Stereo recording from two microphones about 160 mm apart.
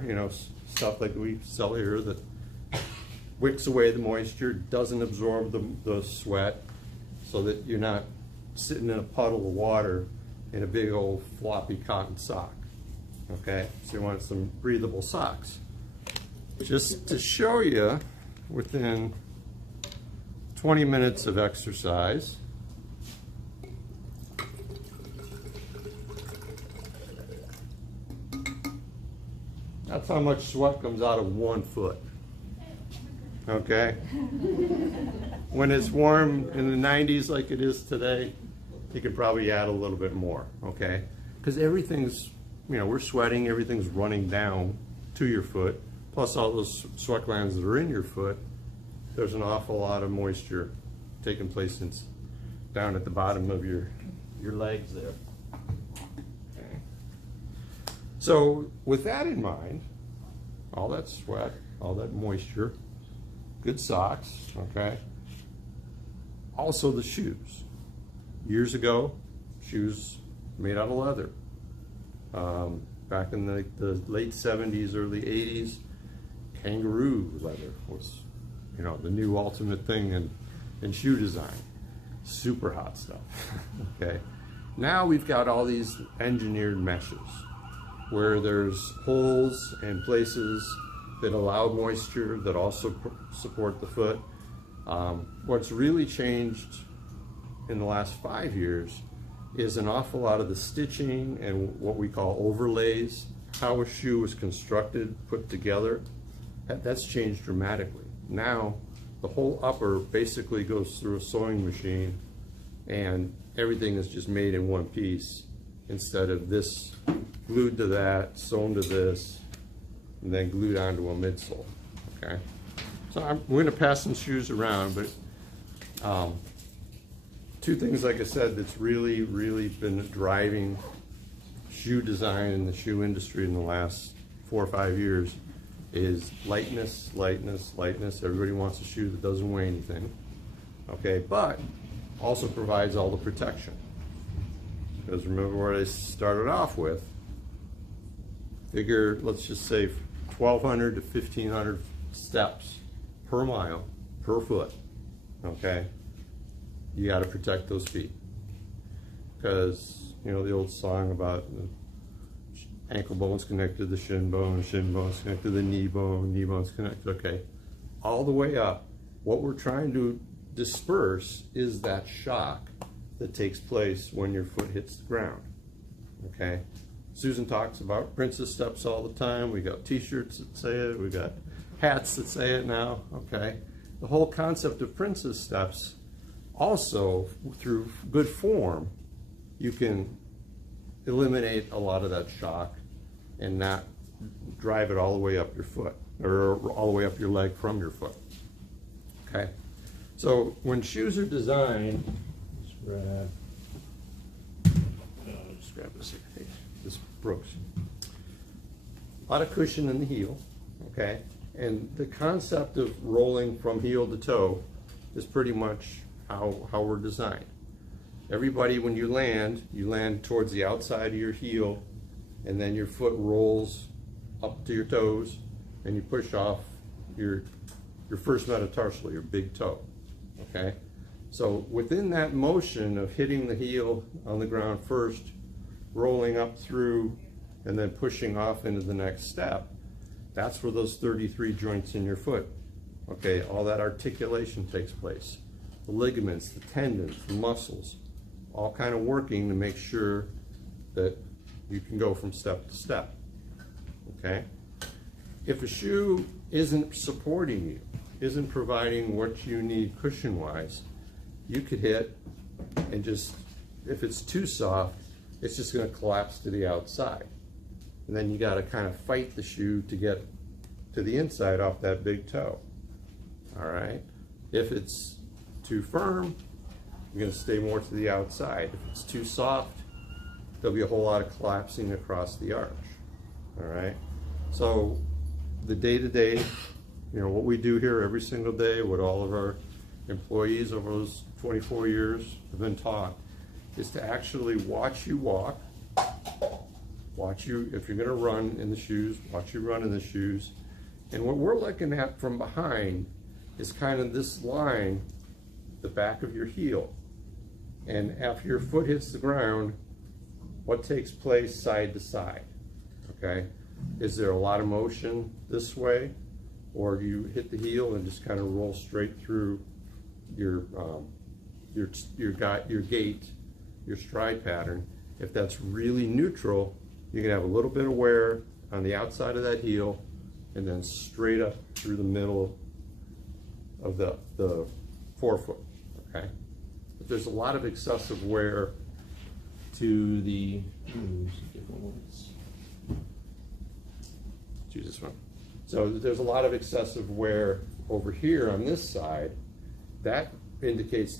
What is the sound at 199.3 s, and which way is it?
Speech, 15° right (ahead or behind).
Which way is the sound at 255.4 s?
15° right (ahead or behind).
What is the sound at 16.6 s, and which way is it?
Speech, 15° right (ahead or behind).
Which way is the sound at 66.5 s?
15° right (ahead or behind).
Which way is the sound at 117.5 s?
15° right (ahead or behind).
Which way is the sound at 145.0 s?
15° right (ahead or behind).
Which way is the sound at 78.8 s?
15° right (ahead or behind).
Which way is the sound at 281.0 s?
15° right (ahead or behind).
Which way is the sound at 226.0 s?
15° right (ahead or behind).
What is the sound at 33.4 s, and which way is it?
Speech, 15° right (ahead or behind).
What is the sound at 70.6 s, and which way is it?
Speech, 15° right (ahead or behind).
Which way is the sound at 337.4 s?
15° right (ahead or behind).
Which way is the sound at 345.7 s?
15° right (ahead or behind).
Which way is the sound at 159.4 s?
15° right (ahead or behind).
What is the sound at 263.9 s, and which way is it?
Speech, 15° right (ahead or behind).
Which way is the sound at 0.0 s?
10° right (ahead or behind).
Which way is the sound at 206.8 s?
10° right (ahead or behind).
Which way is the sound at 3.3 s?
15° right (ahead or behind).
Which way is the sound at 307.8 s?
15° right (ahead or behind).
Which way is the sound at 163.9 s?
15° right (ahead or behind).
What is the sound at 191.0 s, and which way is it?
Speech, 15° right (ahead or behind).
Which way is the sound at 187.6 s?
10° right (ahead or behind).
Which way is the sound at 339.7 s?
25° left (ahead or behind).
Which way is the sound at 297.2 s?
15° right (ahead or behind).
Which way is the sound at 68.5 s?
10° right (ahead or behind).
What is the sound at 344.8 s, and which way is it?
Speech, centre (ahead or behind).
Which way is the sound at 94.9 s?
15° right (ahead or behind).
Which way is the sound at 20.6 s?
15° right (ahead or behind).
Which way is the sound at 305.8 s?
15° right (ahead or behind).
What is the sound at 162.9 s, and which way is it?
Speech, 15° right (ahead or behind).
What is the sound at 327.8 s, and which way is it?
Speech, 15° right (ahead or behind).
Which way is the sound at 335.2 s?
15° right (ahead or behind).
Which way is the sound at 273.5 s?
15° right (ahead or behind).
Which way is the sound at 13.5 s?
15° right (ahead or behind).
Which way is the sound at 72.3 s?
15° right (ahead or behind).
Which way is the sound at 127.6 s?
15° right (ahead or behind).